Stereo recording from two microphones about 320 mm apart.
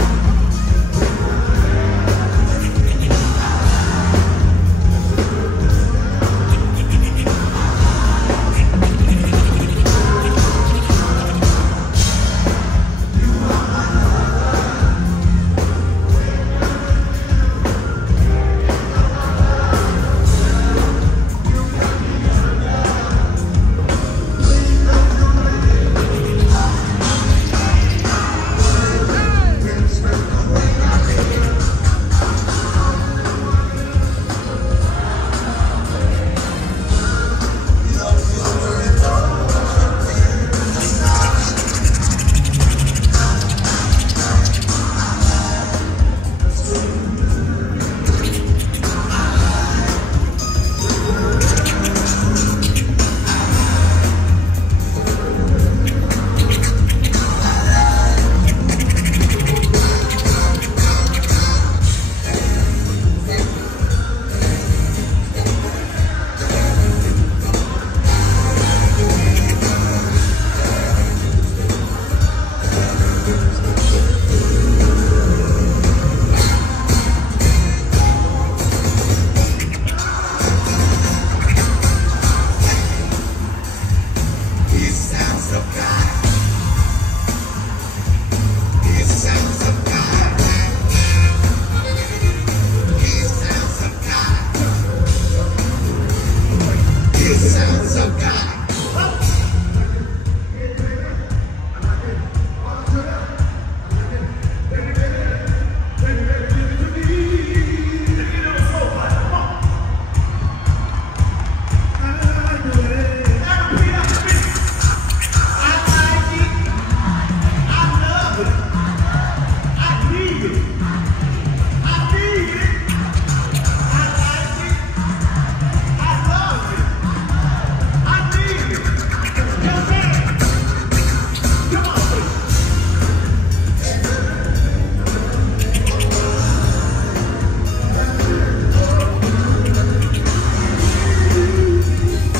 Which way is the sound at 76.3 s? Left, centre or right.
Left.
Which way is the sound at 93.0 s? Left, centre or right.
Left.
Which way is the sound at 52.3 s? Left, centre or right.
Left.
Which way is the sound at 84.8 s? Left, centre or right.
Left.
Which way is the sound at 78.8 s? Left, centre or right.
Left.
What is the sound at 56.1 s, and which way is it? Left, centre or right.
Music, left.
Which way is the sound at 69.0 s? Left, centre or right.
Left.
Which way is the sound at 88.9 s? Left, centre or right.
Left.